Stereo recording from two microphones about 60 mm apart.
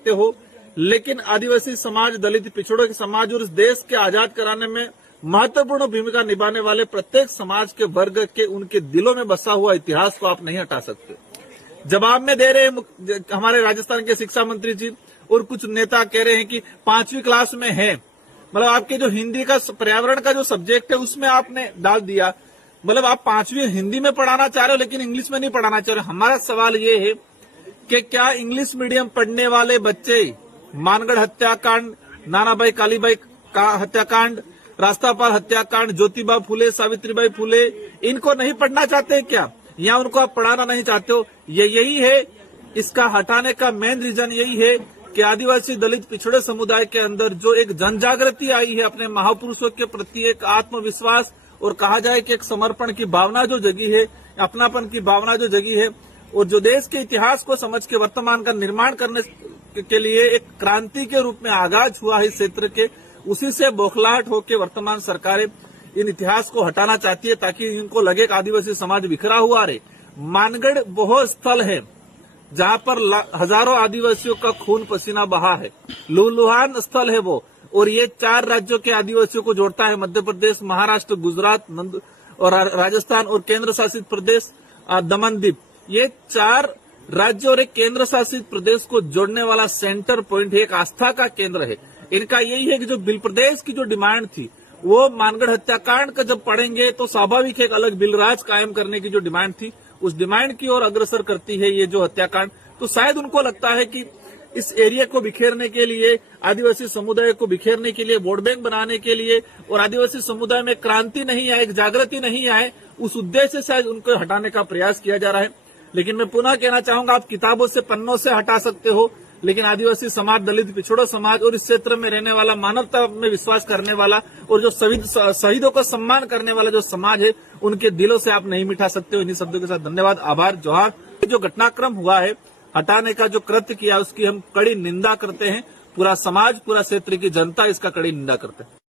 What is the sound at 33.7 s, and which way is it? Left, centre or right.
A man's voice, centre.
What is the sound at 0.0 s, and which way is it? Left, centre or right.
A man's voice, left.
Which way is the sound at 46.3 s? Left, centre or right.
Left.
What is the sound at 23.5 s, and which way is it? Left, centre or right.
A man's voice, left.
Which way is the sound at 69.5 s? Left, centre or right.
Left.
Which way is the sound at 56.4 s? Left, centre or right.
Left.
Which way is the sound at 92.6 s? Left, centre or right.
Left.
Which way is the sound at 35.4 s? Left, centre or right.
Left.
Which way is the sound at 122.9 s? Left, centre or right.
Left.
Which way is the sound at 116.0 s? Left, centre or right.
Left.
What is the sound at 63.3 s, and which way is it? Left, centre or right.
A man's voice, left.